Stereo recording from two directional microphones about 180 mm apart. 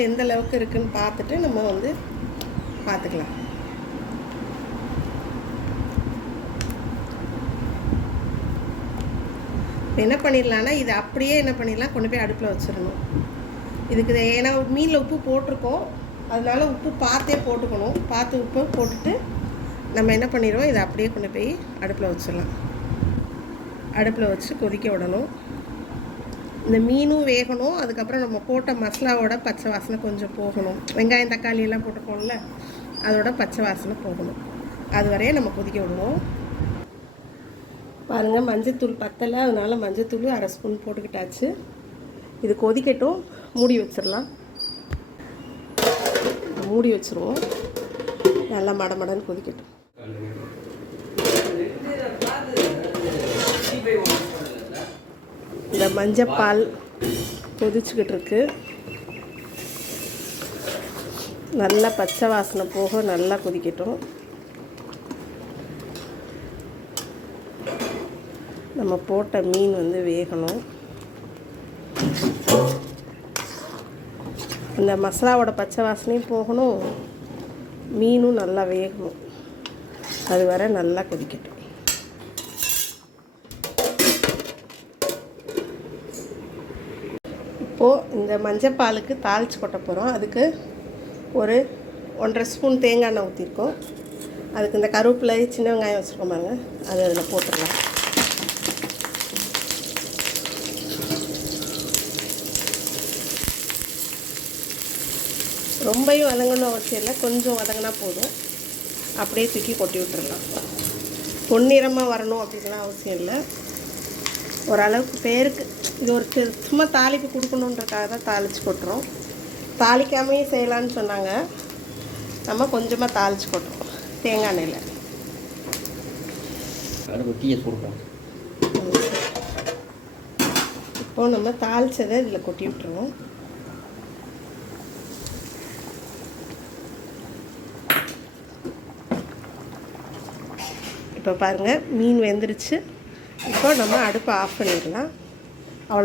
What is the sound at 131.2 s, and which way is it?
Speech, 35° left (ahead or behind).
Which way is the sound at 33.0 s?
60° left (ahead or behind).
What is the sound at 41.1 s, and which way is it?
Speech, 30° left (ahead or behind).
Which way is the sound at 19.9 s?
60° left (ahead or behind).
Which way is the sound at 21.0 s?
60° left (ahead or behind).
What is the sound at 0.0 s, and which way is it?
A woman's voice, 65° left (ahead or behind).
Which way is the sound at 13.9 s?
60° left (ahead or behind).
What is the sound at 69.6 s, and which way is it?
A woman's voice, 10° left (ahead or behind).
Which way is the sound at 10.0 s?
65° left (ahead or behind).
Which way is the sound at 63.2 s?
10° left (ahead or behind).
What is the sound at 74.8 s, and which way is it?
A woman's voice, 10° left (ahead or behind).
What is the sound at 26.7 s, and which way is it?
A woman's voice, 60° left (ahead or behind).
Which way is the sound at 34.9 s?
60° left (ahead or behind).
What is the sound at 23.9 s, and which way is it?
A woman's voice, 60° left (ahead or behind).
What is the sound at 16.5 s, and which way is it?
A woman's voice, 55° left (ahead or behind).